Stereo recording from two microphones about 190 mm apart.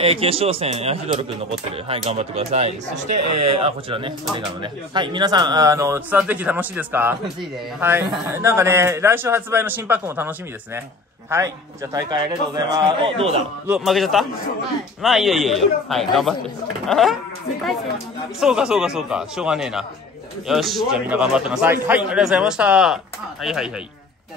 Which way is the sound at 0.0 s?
30° right (ahead or behind).